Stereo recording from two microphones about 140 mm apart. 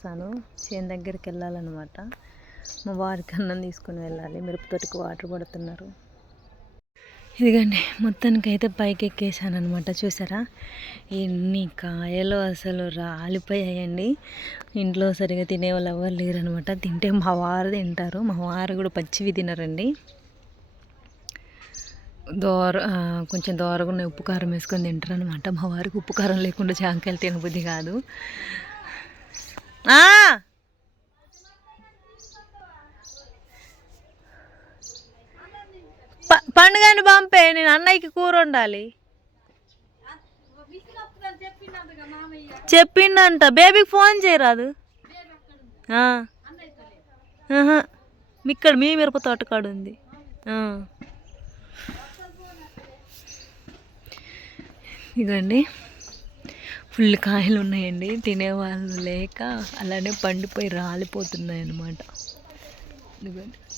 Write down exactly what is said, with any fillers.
తాను చేను దగ్గరికి వెళ్ళాలన్నమాట. మా వారికి అన్నం తీసుకొని వెళ్ళాలి. మిరపతోటికి వాటర్ పడుతున్నారు. ఇదిగండి మొత్తానికి అయితే పైకి ఎక్కేసాను అనమాట. చూసారా ఎన్ని కాయలు అసలు రాలిపోయాయండి. ఇంట్లో సరిగా తినేవాళ్ళు ఎవరు లేరనమాట. తింటే మా వారు తింటారు. మా వారు కూడా పచ్చివి తినరండి. దోర కొంచెం దోరగా ఉన్న ఉప్పు కారం వేసుకొని తింటారు అనమాట. మా వారికి ఉప్పు కారం లేకుండా జాంకాయలు తినబుద్ధి కాదు. పండుగని పంపే, నేను అన్నయ్యకి కూర వండాలి చెప్పిండంట. బేబీకి ఫోన్ చేయరాదు. ఇక్కడ మీ మిరప తోటకాడు ఉంది. ఇదండి ఫుల్ కాయలు ఉన్నాయండి. తినేవాళ్ళు లేక అలానే పండిపోయి రాలిపోతున్నాయి అన్నమాట. ఇదిగోండి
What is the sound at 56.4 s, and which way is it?
A woman's voice, 5° left (ahead or behind).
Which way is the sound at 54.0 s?
10° left (ahead or behind).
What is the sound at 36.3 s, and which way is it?
Speech, 10° left (ahead or behind).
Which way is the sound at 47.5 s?
5° right (ahead or behind).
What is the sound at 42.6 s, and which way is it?
A woman's voice, 15° right (ahead or behind).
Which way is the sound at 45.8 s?
10° right (ahead or behind).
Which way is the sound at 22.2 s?
Centre (ahead or behind).